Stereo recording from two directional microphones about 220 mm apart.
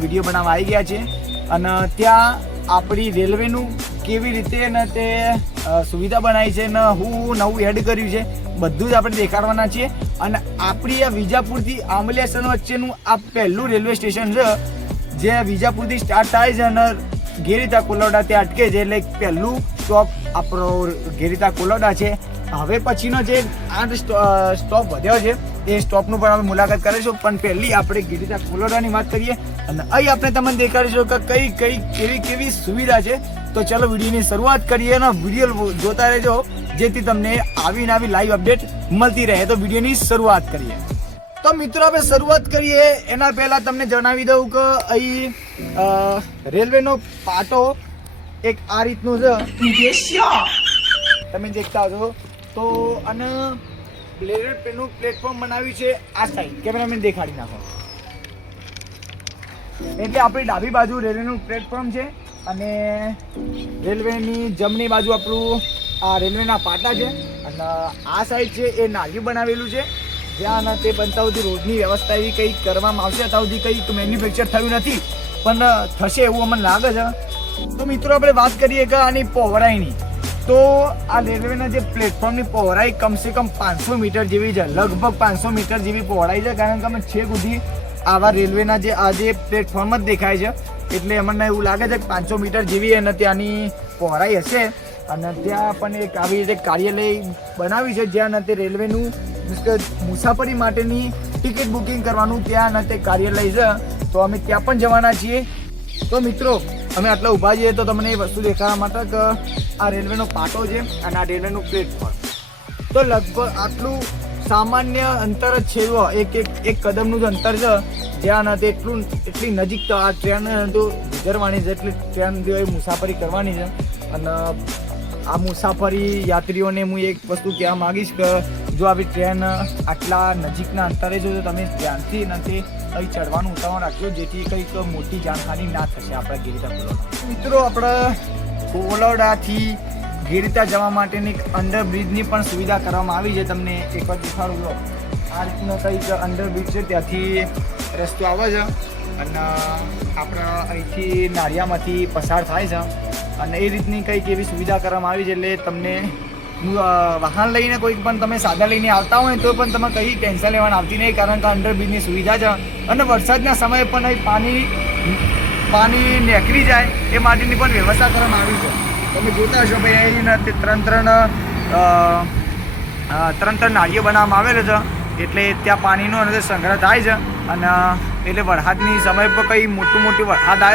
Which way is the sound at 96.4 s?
25° right (ahead or behind).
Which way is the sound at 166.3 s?
Centre (ahead or behind).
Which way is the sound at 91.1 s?
15° right (ahead or behind).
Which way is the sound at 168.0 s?
15° right (ahead or behind).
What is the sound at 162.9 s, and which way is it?
Speech, 25° right (ahead or behind).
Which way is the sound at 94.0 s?
Centre (ahead or behind).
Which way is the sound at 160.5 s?
25° right (ahead or behind).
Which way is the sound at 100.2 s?
15° right (ahead or behind).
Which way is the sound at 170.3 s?
5° left (ahead or behind).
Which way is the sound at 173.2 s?
Centre (ahead or behind).